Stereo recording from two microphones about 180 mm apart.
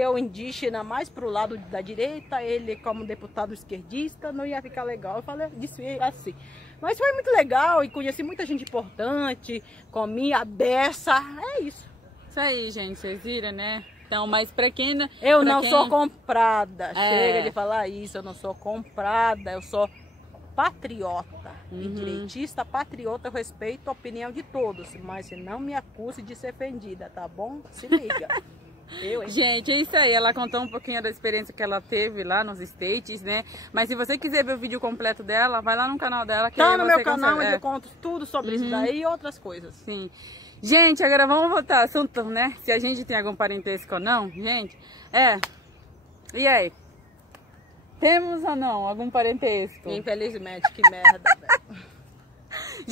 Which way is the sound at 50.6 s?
20° right (ahead or behind).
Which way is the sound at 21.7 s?
25° right (ahead or behind).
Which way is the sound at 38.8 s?
Centre (ahead or behind).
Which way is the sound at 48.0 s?
20° right (ahead or behind).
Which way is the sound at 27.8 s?
25° right (ahead or behind).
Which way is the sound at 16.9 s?
25° right (ahead or behind).